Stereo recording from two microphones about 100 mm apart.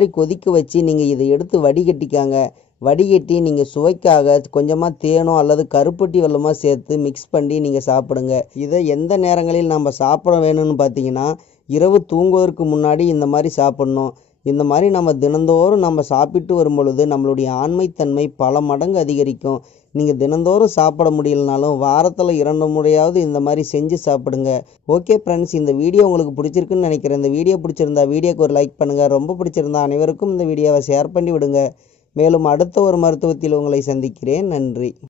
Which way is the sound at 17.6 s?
90° left.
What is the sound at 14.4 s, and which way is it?
Speech, 90° left.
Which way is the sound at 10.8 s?
85° left.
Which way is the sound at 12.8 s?
90° left.